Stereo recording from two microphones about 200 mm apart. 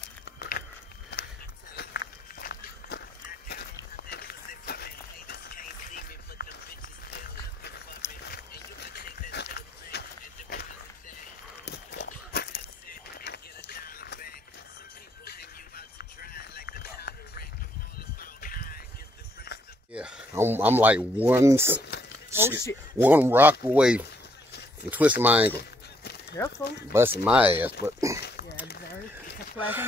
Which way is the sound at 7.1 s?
55° left (ahead or behind).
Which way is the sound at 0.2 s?
45° left (ahead or behind).